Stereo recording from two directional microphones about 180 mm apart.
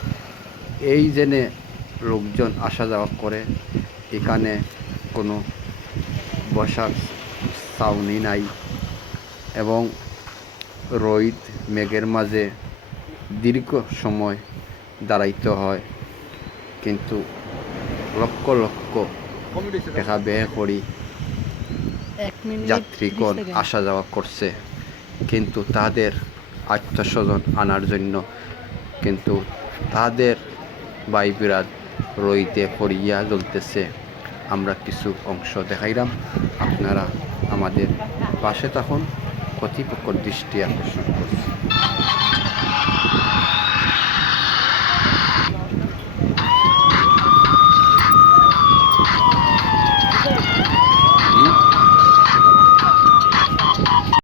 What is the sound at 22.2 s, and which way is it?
Speech, 5° left (ahead or behind).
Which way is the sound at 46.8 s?
60° left (ahead or behind).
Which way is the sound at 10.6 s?
15° left (ahead or behind).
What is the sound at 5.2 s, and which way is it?
Speech, 10° left (ahead or behind).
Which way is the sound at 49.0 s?
55° left (ahead or behind).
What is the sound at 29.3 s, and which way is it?
Speech, 10° left (ahead or behind).